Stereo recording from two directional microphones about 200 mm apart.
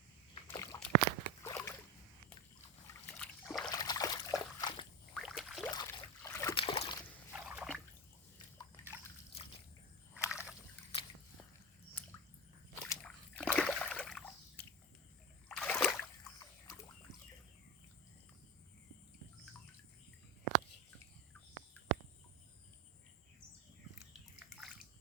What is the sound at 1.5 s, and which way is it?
Boat, 15° left (ahead or behind).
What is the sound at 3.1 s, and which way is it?
Trickle, 5° left (ahead or behind).